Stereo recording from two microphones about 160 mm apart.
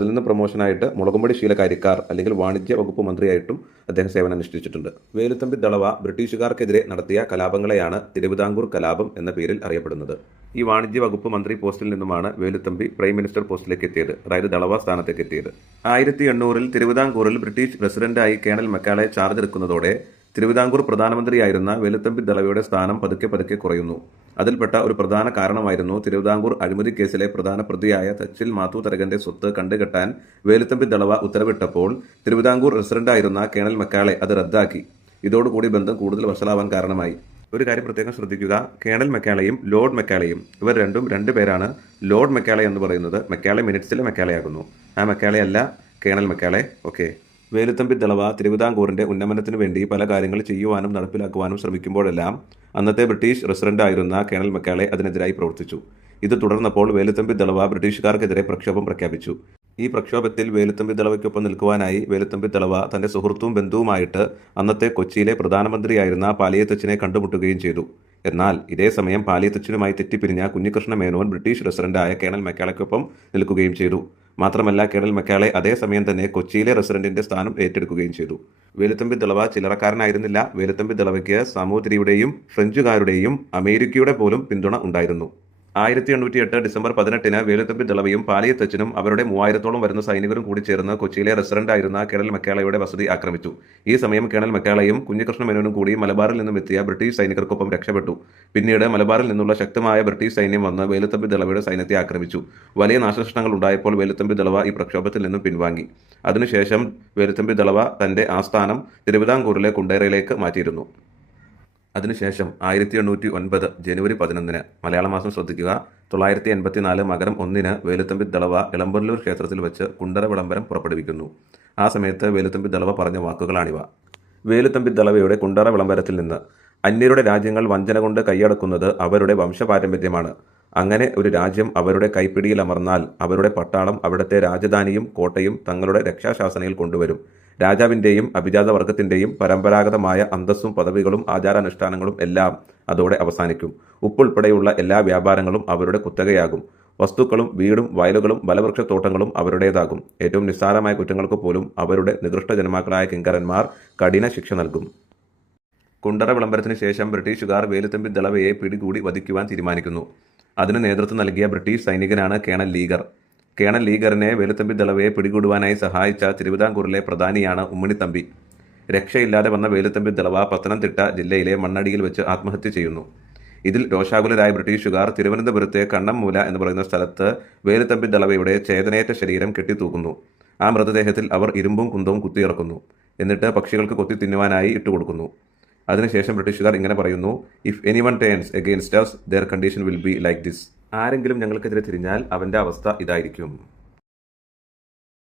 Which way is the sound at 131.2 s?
5° right (ahead or behind).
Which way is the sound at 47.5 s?
Centre (ahead or behind).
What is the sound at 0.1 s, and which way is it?
Speech, 5° right (ahead or behind).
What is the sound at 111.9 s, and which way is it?
A man's voice, 20° right (ahead or behind).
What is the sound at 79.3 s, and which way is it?
Speech, 5° right (ahead or behind).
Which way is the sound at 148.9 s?
5° left (ahead or behind).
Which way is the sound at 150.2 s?
10° right (ahead or behind).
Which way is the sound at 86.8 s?
Centre (ahead or behind).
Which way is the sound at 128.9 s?
5° right (ahead or behind).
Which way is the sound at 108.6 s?
10° right (ahead or behind).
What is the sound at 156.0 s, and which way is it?
A man's voice, 5° right (ahead or behind).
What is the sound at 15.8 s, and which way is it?
A man's voice, 15° right (ahead or behind).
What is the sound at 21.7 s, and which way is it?
A man's voice, 15° right (ahead or behind).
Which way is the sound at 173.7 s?
10° right (ahead or behind).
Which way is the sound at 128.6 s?
10° left (ahead or behind).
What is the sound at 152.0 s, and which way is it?
A man's voice, 10° right (ahead or behind).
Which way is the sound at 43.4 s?
15° right (ahead or behind).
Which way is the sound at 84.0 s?
5° right (ahead or behind).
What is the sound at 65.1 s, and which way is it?
Speech, centre (ahead or behind).